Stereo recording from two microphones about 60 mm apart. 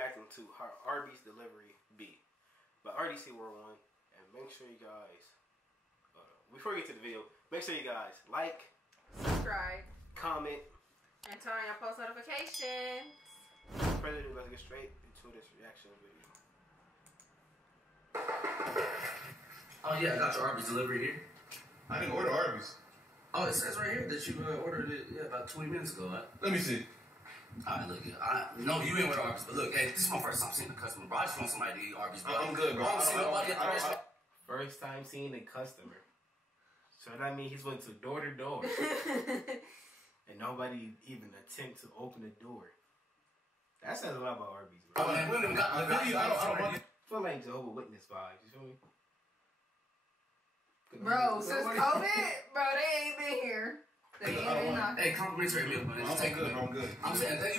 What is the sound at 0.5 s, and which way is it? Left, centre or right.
Speech, left.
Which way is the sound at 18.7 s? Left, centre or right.
Centre.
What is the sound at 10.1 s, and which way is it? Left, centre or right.
Speech, centre.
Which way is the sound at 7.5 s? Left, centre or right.
Centre.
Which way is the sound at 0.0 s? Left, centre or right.
Left.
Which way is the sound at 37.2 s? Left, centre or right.
Left.